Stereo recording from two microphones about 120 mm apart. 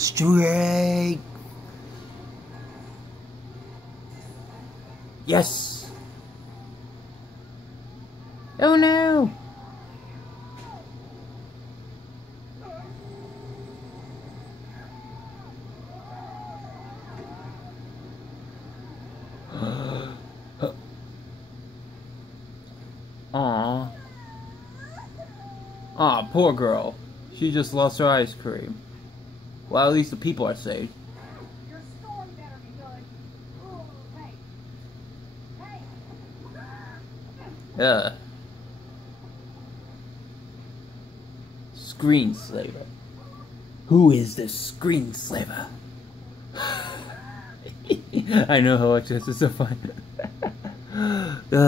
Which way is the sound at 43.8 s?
50° left (ahead or behind).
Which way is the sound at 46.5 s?
40° left (ahead or behind).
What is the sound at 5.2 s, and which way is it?
A man's voice, 40° left (ahead or behind).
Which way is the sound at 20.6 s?
40° left (ahead or behind).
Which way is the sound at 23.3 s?
40° left (ahead or behind).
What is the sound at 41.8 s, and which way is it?
Speech, 40° left (ahead or behind).